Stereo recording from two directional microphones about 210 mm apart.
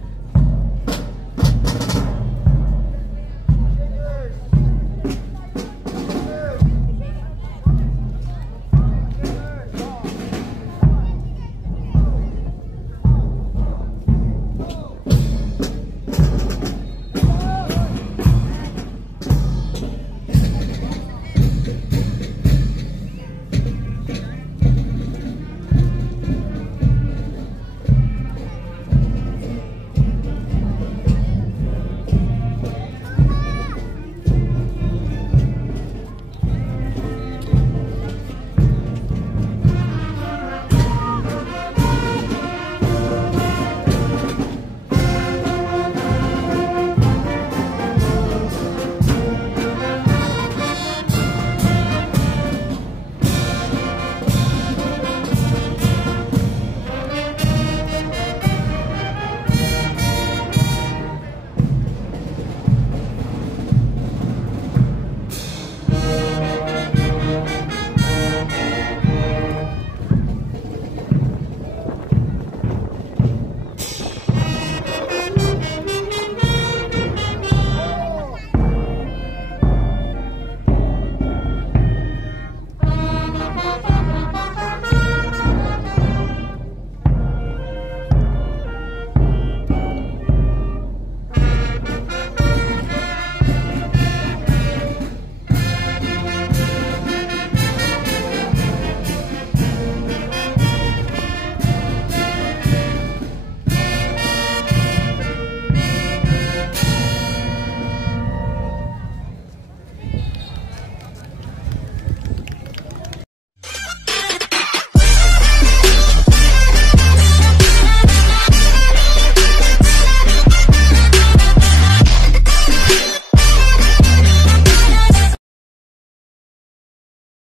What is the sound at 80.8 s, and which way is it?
Music, 55° left (ahead or behind).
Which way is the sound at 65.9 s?
50° right (ahead or behind).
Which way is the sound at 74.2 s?
35° right (ahead or behind).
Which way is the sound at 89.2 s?
20° right (ahead or behind).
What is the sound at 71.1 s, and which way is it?
Music, 50° right (ahead or behind).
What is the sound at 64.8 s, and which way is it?
Music, 55° right (ahead or behind).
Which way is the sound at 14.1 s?
30° left (ahead or behind).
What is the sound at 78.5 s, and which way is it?
Music, centre (ahead or behind).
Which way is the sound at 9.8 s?
10° right (ahead or behind).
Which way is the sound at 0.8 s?
20° left (ahead or behind).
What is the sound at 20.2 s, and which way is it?
Music, 45° left (ahead or behind).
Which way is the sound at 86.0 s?
5° left (ahead or behind).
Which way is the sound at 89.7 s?
40° right (ahead or behind).